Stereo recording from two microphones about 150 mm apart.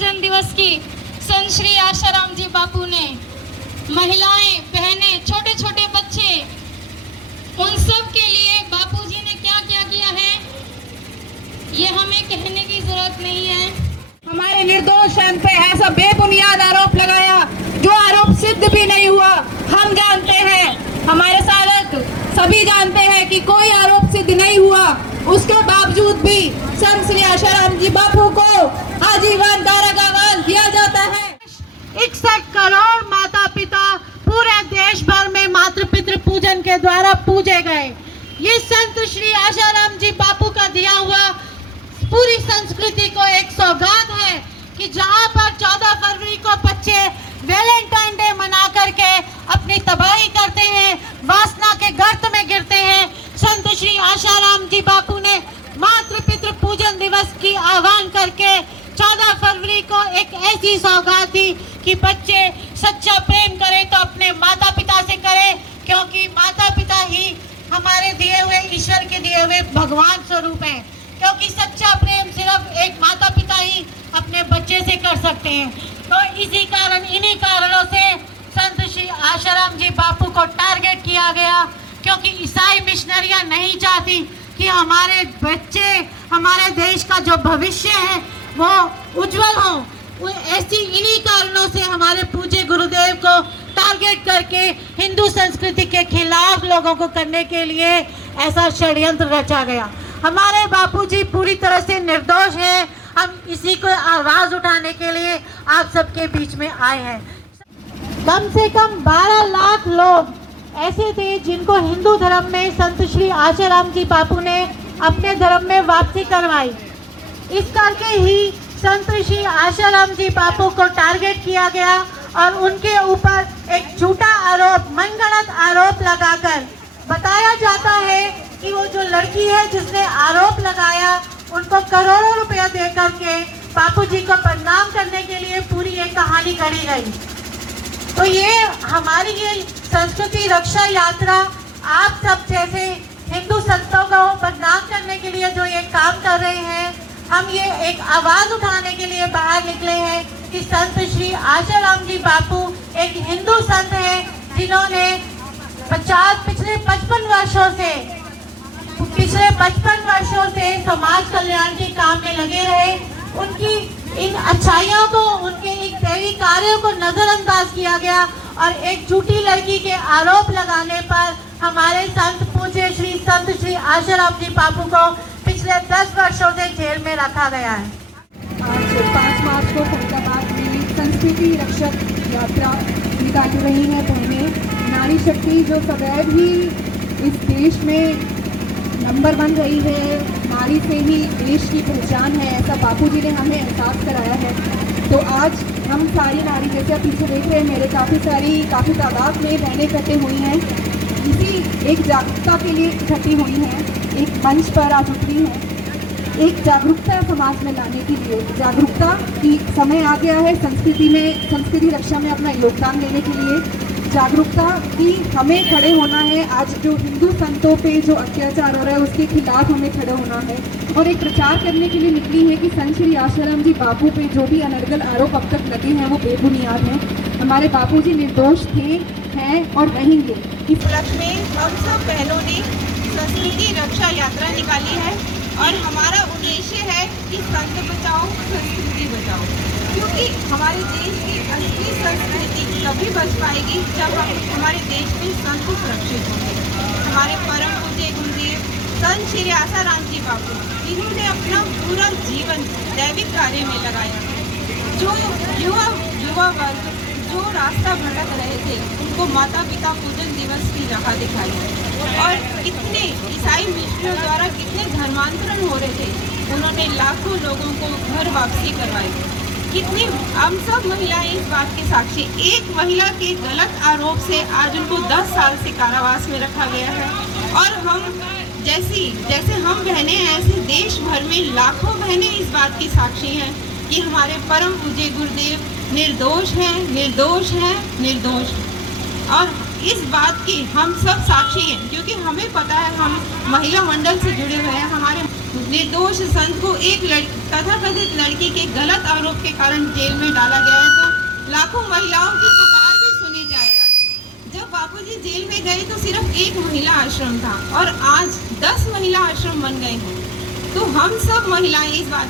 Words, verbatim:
जन्मदिवस की संत श्री आशाराम जी बापू ने महिलाएं, बहनें, छोटे छोटे बच्चे, उन सब के लिए बापू जी ने क्या क्या किया है ये हमें कहने की जरूरत नहीं है। हमारे निर्दोष पे ऐसा बेबुनियाद आरोप लगाया जो आरोप सिद्ध भी नहीं हुआ। हम जानते हैं, हमारे साधक सभी जानते हैं कि कोई आरोप सिद्ध नहीं हुआ। उसके बावजूद भी संत श्री आशाराम जी बापू को आजीवन कारागार दिया जाता है। इकसठ करोड़ माता पिता पूरे देश भर में मातृ पितृ पूजन के द्वारा पूजे गए। ये संत श्री आशाराम जी बापू का दिया हुआ पूरी संस्कृति को एक सौगात है कि जहां पर चौदह फरवरी को बच्चे वैलेंटाइन डे मना करके अपनी तबाही करते हैं, वासना के गर्त में गिरते हैं, संत श्री आशाराम जी बापू ने मातृ पितृ पूजन दिवस की आह्वान करके चौदह फरवरी को एक ऐसी सौगात दी कि बच्चे सच्चा प्रेम करें तो अपने माता पिता से करें, क्योंकि माता पिता ही हमारे दिए हुए ईश्वर के दिए हुए भगवान स्वरूप हैं। क्योंकि सच्चा प्रेम सिर्फ एक माता पिता ही अपने बच्चे से कर सकते हैं। तो इसी कारण, इन्हीं कारणों से संत श्री आशाराम जी बापू को टारगेट किया गया, क्योंकि ईसाई मिशनरियां नहीं चाहती कि हमारे बच्चे, हमारे देश का जो भविष्य है वो उज्जवल हो। वो ऐसी इन्हीं कारणों से हमारे पूज्य गुरुदेव को टारगेट करके हिंदू संस्कृति के खिलाफ लोगों को करने के लिए ऐसा षड्यंत्र रचा गया। हमारे बापूजी पूरी तरह से निर्दोष हैं। हम इसी को आवाज उठाने के लिए आप सबके बीच में आए हैं। कम से कम बारह लाख लोग ऐसे थे जिनको हिंदू धर्म में संत श्री आशाराम जी बापू ने अपने धर्म में वापसी करवाई। इस करके ही संत श्री आशाराम जी बापू को टारगेट किया गया और उनके ऊपर एक झूठा आरोप, मनगढ़ंत आरोप लगाकर बताया जाता है कि वो जो लड़की है जिसने आरोप लगाया उनको करोड़ों रुपया दे करके बापूजी को बदनाम करने के लिए पूरी एक कहानी गढ़ी गई। तो ये हमारी ये संस्कृति रक्षा यात्रा आप सब जैसे हिंदू संतों को बदनाम करने के लिए जो ये काम कर रहे हैं, हम ये एक आवाज़ उठाने के लिए बाहर निकले हैं कि संत श्री आशाराम जी बापू एक हिंदू संत हैं जिन्होंने पचास पिछले पचपन वर्षों से पिछले पचपन वर्षों से समाज कल्याण के काम में लगे रहे। उनकी इन अच्छाइयों को, उनके इन दैवी कार्यों को नजरअंदाज किया गया और एक झूठी लड़की के आरोप लगाने पर हमारे संत पूज्य श्री संत श्री आशाराम जी बापू को पिछले दस वर्षों से जेल में रखा गया है। आज पाँच मार्च को फरीदाबाद में संस्कृति रक्षक यात्रा निकाली रही है पुणे में। नारी शक्ति जो सदैव ही इस देश में नंबर वन रही है, नारी से ही देश की पहचान है, ऐसा बापू जी ने हमें एहसास कराया है। तो आज हम सारी नारी, जैसे आप पीछे देख रहे हैं मेरे काफ़ी सारी काफ़ी तादाद में बहनें इकट्ठी हुई हैं, इसी एक जागरूकता के लिए इकट्ठी हुई हैं, एक मंच पर आज उतरी हैं, एक जागरूकता समाज में लाने के लिए। जागरूकता की समय आ गया है संस्कृति में, संस्कृति रक्षा में अपना योगदान देने के लिए। जागरूकता की हमें खड़े होना है। आज जो हिंदू संतों पे जो अत्याचार हो रहा है उसके खिलाफ हमें खड़े होना है और एक प्रचार करने के लिए निकली है कि संत श्री आशाराम जी बापू पे जो भी अनर्गल आरोप अब तक लगे हैं वो बेबुनियाद हैं। हमारे बापू जी निर्दोष थे, हैं और रहेंगे। इस उपलक्ष्य में हम सब बहनों ने संस्कृति रक्षा यात्रा निकाली है और हमारा उद्देश्य है कि संत बचाओ संस्कृति बचाओ, क्योंकि हमारे देश की असली संस्कृति तभी बच पाएगी जब हम हमारे देश में संत सुरक्षित होंगे। हमारे परम पूज्य गुरुदेव संत श्री आशाराम जी बापू, इन्होंने अपना पूरा जीवन दैविक कार्य में लगाया। जो युवा युवा वर्ग जो रास्ता भटक रहे थे उनको माता पिता पूजन दिवस की राह दिखाई और कितने ईसाई मिशनरियों द्वारा कितने धर्मांतरण हो रहे थे, उन्होंने लाखों लोगों को घर वापसी करवाई। कितनी हम सब महिलाएं इस बात के साक्षी। एक महिला के गलत आरोप से आज उनको दस साल से कारावास में रखा गया है और हम जैसी जैसे हम बहनें हैं ऐसे देश भर में लाखों बहनें इस बात की साक्षी हैं कि हमारे परम पूज्य गुरुदेव निर्दोष हैं, निर्दोष हैं, निर्दोष हैं। और इस बात की हम सब साक्षी हैं क्योंकि हमें पता है, हम महिला मंडल से जुड़े हुए हैं। हमारे निर्दोष संत को एक तथाकथित लड़की के गलत आरोप के कारण जेल में डाला गया है, तो लाखों महिलाओं की पुकार भी सुनी जाएगा। जब बापूजी जेल में गए तो सिर्फ एक महिला आश्रम था और आज दस महिला आश्रम बन गए हैं। तो हम सब महिलाएं इस बात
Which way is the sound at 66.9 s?
70° left (ahead or behind).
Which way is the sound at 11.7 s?
50° left (ahead or behind).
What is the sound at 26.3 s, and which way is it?
A woman's voice, 45° left (ahead or behind).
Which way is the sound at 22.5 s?
35° left (ahead or behind).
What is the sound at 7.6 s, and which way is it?
Child singing, 55° left (ahead or behind).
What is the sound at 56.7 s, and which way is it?
A woman's voice, 40° left (ahead or behind).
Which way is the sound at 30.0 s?
50° left (ahead or behind).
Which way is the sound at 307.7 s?
50° left (ahead or behind).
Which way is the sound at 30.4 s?
35° left (ahead or behind).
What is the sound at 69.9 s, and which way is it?
A man's voice, 65° left (ahead or behind).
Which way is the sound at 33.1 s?
5° right (ahead or behind).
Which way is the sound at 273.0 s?
50° left (ahead or behind).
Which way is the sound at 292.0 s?
45° left (ahead or behind).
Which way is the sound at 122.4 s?
5° left (ahead or behind).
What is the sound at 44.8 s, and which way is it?
Speech, 35° left (ahead or behind).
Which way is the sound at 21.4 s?
40° left (ahead or behind).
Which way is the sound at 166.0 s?
Centre (ahead or behind).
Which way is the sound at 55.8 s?
40° left (ahead or behind).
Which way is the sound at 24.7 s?
30° left (ahead or behind).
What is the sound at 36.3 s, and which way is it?
A woman's voice, 15° left (ahead or behind).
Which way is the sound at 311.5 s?
50° left (ahead or behind).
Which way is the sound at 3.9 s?
50° left (ahead or behind).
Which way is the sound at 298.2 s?
50° left (ahead or behind).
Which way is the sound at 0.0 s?
45° left (ahead or behind).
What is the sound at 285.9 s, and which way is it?
Speech, 50° left (ahead or behind).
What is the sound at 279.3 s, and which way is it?
Speech, 45° left (ahead or behind).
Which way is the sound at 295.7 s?
50° left (ahead or behind).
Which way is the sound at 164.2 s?
5° right (ahead or behind).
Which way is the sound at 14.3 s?
85° left.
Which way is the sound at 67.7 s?
80° left.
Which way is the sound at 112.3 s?
10° left (ahead or behind).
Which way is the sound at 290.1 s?
45° left (ahead or behind).